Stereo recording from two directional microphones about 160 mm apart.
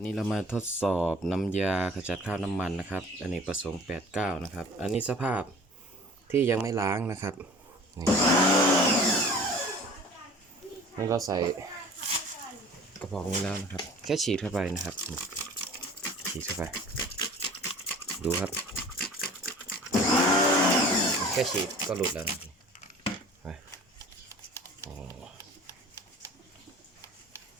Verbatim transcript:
นี่เรามาทดสอบน้ำยาขจัดคราบน้ำมันนะครับอเนกประสงค์แปดเก้านะครับอันนี้สภาพที่ยังไม่ล้างนะครับนี่เราใส่กระป๋องนี้แล้วนะครับแค่ฉีดเข้าไปนะครับฉีดเข้าไปดูครับแค่ฉีดก็หลุดแล้วนะไป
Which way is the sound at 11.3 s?
25° right (ahead or behind).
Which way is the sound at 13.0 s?
5° left (ahead or behind).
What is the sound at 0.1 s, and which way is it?
A child's voice, centre (ahead or behind).